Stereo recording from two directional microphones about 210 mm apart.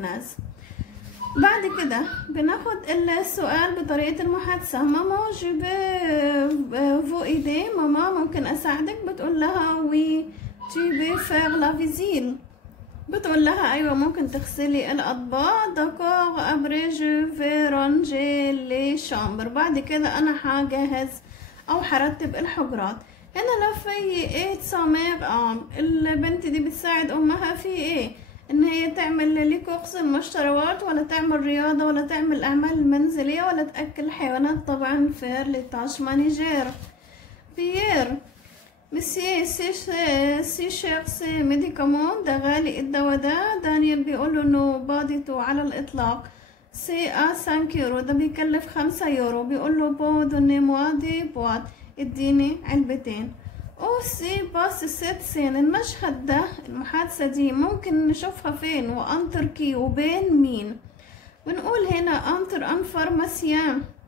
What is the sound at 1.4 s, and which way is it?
A woman's voice, 40° left (ahead or behind).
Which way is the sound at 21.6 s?
45° left (ahead or behind).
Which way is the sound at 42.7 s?
45° left (ahead or behind).